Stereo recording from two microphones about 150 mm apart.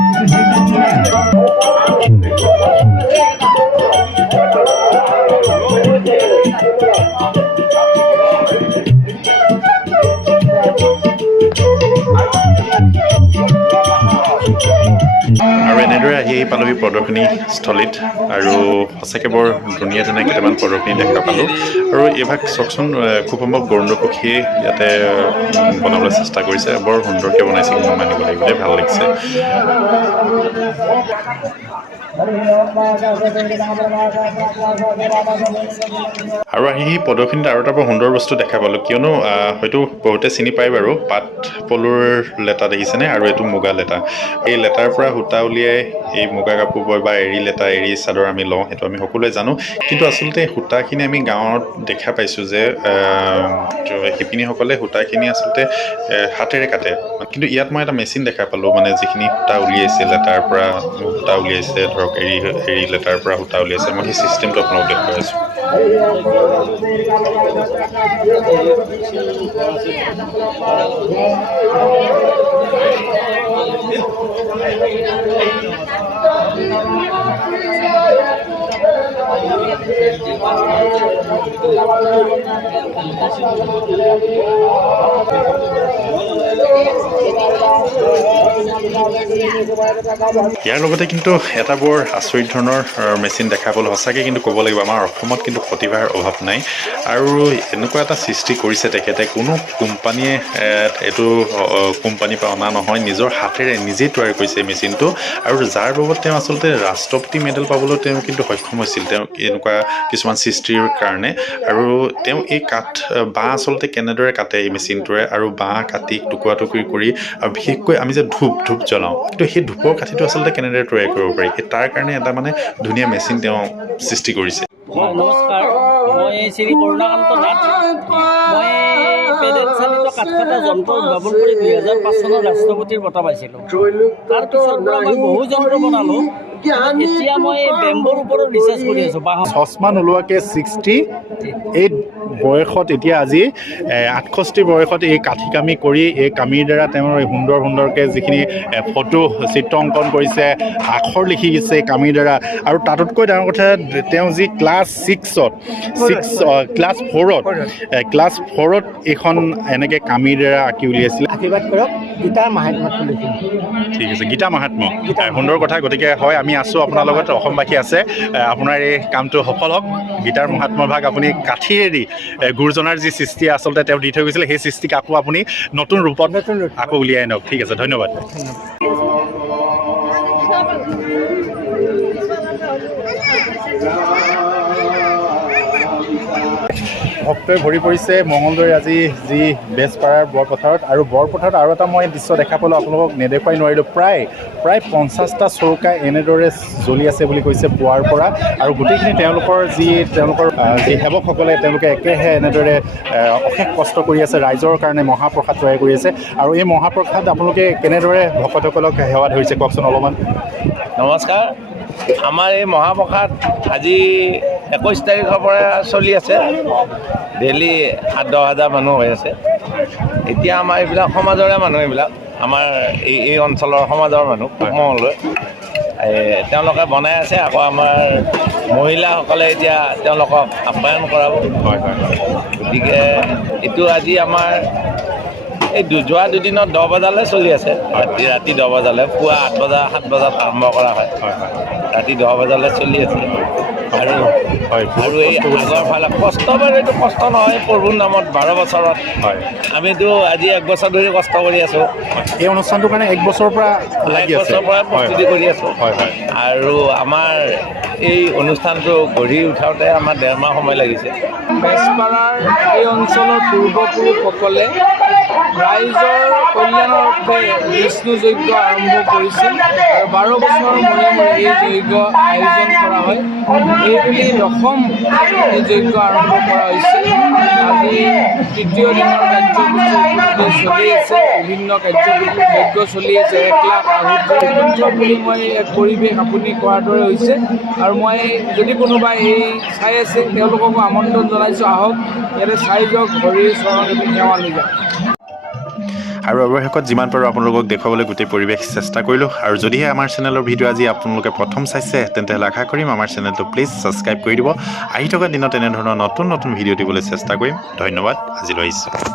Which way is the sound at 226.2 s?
35° right (ahead or behind).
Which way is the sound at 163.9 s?
15° right (ahead or behind).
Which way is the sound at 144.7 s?
5° right (ahead or behind).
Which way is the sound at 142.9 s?
15° right (ahead or behind).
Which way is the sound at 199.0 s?
15° right (ahead or behind).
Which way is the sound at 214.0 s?
40° right (ahead or behind).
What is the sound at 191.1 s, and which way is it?
Speech, 30° right (ahead or behind).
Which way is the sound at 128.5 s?
55° right (ahead or behind).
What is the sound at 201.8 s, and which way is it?
Speech, 20° right (ahead or behind).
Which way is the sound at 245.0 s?
40° right (ahead or behind).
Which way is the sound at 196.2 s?
50° right (ahead or behind).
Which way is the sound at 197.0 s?
25° right (ahead or behind).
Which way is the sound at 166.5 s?
15° right (ahead or behind).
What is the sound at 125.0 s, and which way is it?
A man's voice, 40° right (ahead or behind).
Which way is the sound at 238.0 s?
40° right (ahead or behind).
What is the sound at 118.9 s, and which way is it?
Speech, centre (ahead or behind).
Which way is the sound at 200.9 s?
40° right (ahead or behind).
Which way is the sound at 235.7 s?
35° right (ahead or behind).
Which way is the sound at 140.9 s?
90° right.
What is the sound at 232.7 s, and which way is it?
A man's voice, 35° right (ahead or behind).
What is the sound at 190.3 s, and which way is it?
Speech, 40° right (ahead or behind).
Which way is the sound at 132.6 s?
40° right (ahead or behind).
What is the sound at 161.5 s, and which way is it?
A man's voice, 35° right (ahead or behind).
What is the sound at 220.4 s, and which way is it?
A man's voice, 25° right (ahead or behind).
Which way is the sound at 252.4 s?
20° right (ahead or behind).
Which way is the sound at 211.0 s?
40° right (ahead or behind).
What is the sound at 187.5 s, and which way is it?
Speech, 20° right (ahead or behind).